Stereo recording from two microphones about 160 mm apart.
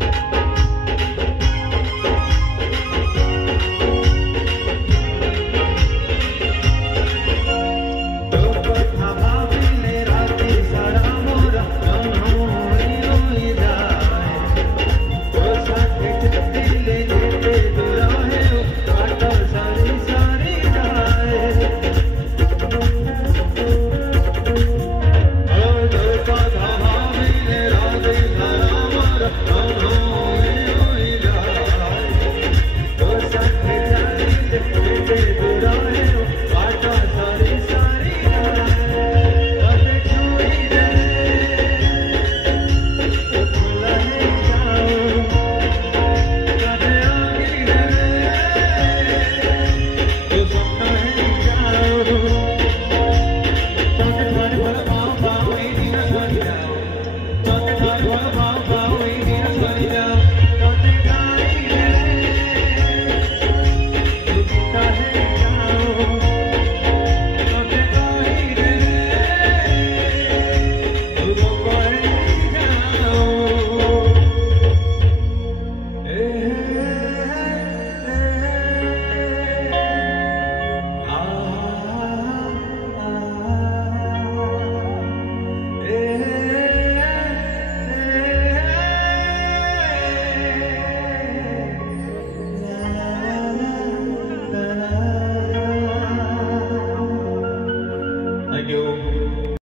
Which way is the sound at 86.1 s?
50° left (ahead or behind).